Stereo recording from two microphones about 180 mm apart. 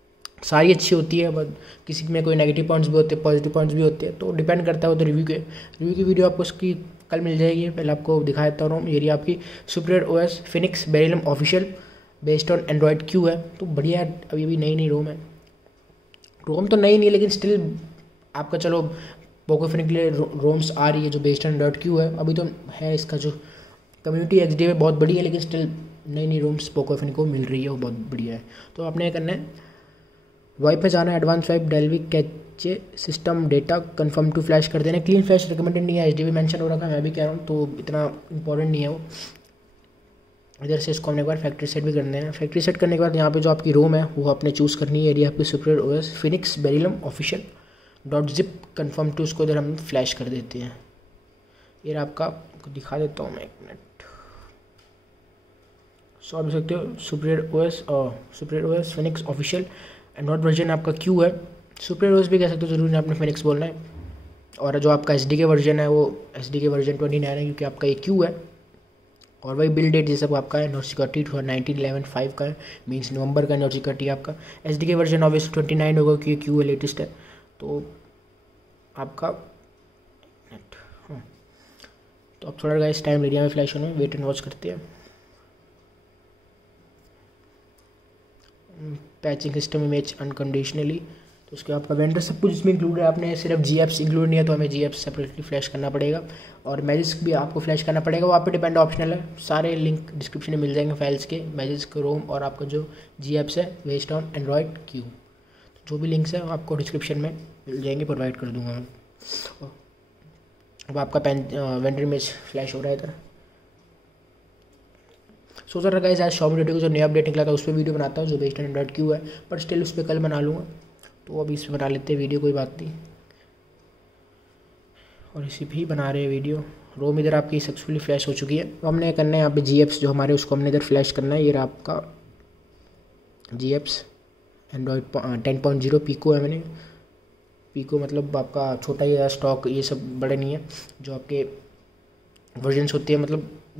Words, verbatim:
सारी अच्छी होती है, बट किसी में कोई नेगेटिव पॉइंट्स भी होते हैं, पॉजिटिव पॉइंट्स भी होते हैं, तो डिपेंड करता है वो तो रिव्यू के रिव्यू की वीडियो आपको उसकी कल मिल जाएगी। पहले आपको दिखा देता हूँ, ये रही आपकी superior OS Phoenix beryllium official based on Android Q है, तो बढ़िया है। अभी अभी नई नई रोम है, रोम तो नई नहीं है लेकिन स्टिल आपका चलो पोको फिनिक्स के लिए रोम्स आ रही है जो बेस्ड ऑन एंड्रॉयड क्यू है। अभी तो है इसका जो कम्युनिटी एक्स डी में बहुत बड़ी है, लेकिन स्टिल नई नई रोम्स पोको फिनिक्स को मिल रही है, वो बहुत बढ़िया है। तो आपने क्या करना है, वाइप पे जाना है, advance wipe Dalvik cache system data confirm to flash कर देना। क्लीन फ्लैश रिकमेंडेड नहीं है, एच डी भी मैंशन हो रखा है, मैं भी कह रहा हूँ, तो इतना इंपॉर्टेंट नहीं है वो। इधर से इसको हमने एक बार फैक्ट्री सेट भी करना है। फैक्ट्री सेट करने के बाद यहाँ पे जो आपकी रोम है वो आपने चूज़ करनी है, एरिया आपकी superior OS Phoenix beryllium official dot zip confirm to, उसको इधर हम फ्लैश कर देते हैं। ये आपका दिखा देता हूँ मैं, एक मिनट। सो आप देख सकते हो सुपीरियर ओएस और superior OS Phoenix official Android version आपका क्यू है। सुपीरियर ओएस भी कह सकते हो, जरूरी नहीं आपने फिनिक्स बोलना है। और जो आपका एस डी के वर्जन है वो एस डी के वर्जन ट्वेंटी नाइन है, क्योंकि आपका ये क्यू है। और वही बिल्ड डेट ये सब आपका है, note security to nineteen eleven five का है, मीन्स नवंबर का नोट सिक्योरिटी आपका। एस डी के वर्जन ऑब्वियसली ट्वेंटी नाइन होगा क्योंकि क्यू है, लेटेस्ट है। तो आपका हाँ तो अब थोड़ा गाइस टाइम एरिया में फ्लैश होने में वेट एंड वॉच करते हैं। पैचिंग सिस्टम इमेज अनकंडीशनली, तो उसके आपका वेंडर सब कुछ इसमें इंक्लूड है। आपने सिर्फ जी एप्स इंक्लूड नहीं है, तो हमें जी एप्स सेपरेटली फ्लैश करना पड़ेगा, और मैजिस्क भी आपको फ्लैश करना पड़ेगा, वो आप पे डिपेंड ऑप्शनल है। सारे लिंक डिस्क्रिप्शन में मिल जाएंगे फाइल्स के, मैजिस्क रोम और आपका जो जी एप्स है बेस्ड ऑन एंड्रॉयड क्यू, जो भी लिंक्स है वो आपको डिस्क्रिप्शन में मिल जाएंगे, प्रोवाइड कर दूंगा मैं। अब आपका पेन वेंडर इमेज फ्लैश हो रहा है इधर। सोच रहा गाइस आज शॉमी रेडियो को जो नया अपडेट निकला था उस पर वीडियो बनाता हूँ जो बेस्ड ऑन एंड्रॉयड क्यू है, बट स्टिल उस पर कल बना लूँगा। तो अभी इस पर बना लेते हैं वीडियो, कोई बात नहीं। और इसी भी बना रहे हैं वीडियो। रोम इधर आपकी सक्सेसफुली फ्लैश हो चुकी है। तो हमने करना है यहाँ पे जी एप्स जो हमारे, उसको हमने इधर फ्लैश करना है। ये रहा आपका जी apps Android ten point zero pico है, मैंने पीको मतलब आपका छोटा ही स्टॉक, ये सब बड़े नहीं है। जो आपके वर्जन्स होती है मतलब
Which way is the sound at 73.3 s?
20° left (ahead or behind).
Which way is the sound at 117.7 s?
15° left (ahead or behind).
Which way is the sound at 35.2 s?
30° right (ahead or behind).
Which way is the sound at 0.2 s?
5° right (ahead or behind).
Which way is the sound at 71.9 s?
10° right (ahead or behind).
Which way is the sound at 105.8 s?
5° left (ahead or behind).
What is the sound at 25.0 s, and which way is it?
Speech, 25° left (ahead or behind).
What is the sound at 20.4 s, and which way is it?
Speech, 30° left (ahead or behind).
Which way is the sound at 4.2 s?
10° right (ahead or behind).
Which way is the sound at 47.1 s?
10° right (ahead or behind).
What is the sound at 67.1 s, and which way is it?
Speech, 10° right (ahead or behind).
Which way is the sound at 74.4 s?
10° right (ahead or behind).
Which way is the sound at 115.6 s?
10° left (ahead or behind).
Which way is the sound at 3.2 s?
15° right (ahead or behind).